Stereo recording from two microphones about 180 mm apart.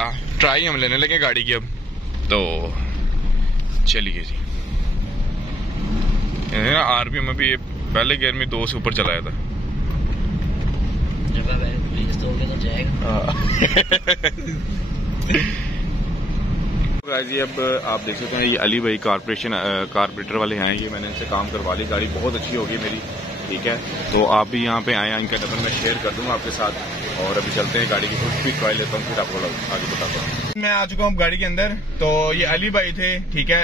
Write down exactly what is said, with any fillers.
Try हम लेने लगे गाड़ी की अब। तो चलिए जी, आरपीएम में भी ये पहले गियर में दो से ऊपर चलाया था। जब तो जाएगा। जी अब आप देख सकते हैं ये अली भाई कारपोरेशन कारपोरेटर वाले हैं, ये मैंने इनसे काम करवा ली, गाड़ी बहुत अच्छी होगी मेरी, ठीक है। तो आप भी यहाँ पे आए, इनका नंबर मैं शेयर कर दूंगा आपके साथ। और अभी चलते हैं गाड़ी की फुल स्पीड ट्रायल लेता हूँ, फिर आपको आगे बताता हूँ। मैं आ चुका हूँ गाड़ी के अंदर। तो ये अली भाई थे, ठीक है।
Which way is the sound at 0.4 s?
25° left (ahead or behind).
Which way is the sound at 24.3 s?
Centre (ahead or behind).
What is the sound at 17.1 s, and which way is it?
A man's voice, 15° left (ahead or behind).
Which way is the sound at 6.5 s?
5° left (ahead or behind).